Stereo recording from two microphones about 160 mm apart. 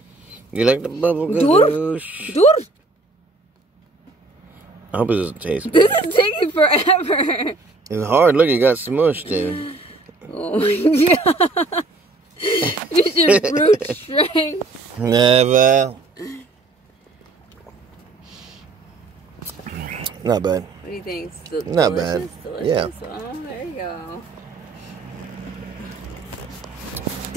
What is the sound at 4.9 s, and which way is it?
Speech, 10° right (ahead or behind).